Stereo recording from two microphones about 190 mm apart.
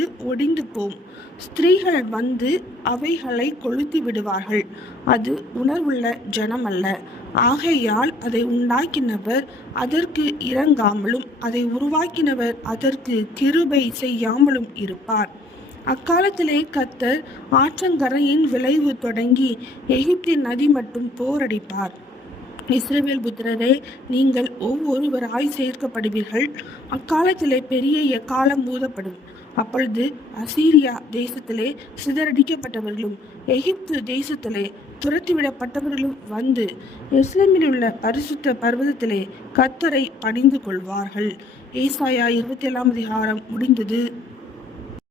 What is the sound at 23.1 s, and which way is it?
A woman's voice, 60° left (ahead or behind).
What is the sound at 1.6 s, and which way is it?
A man's voice, 60° left (ahead or behind).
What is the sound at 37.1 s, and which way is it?
A woman's voice, 40° left (ahead or behind).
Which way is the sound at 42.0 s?
60° left (ahead or behind).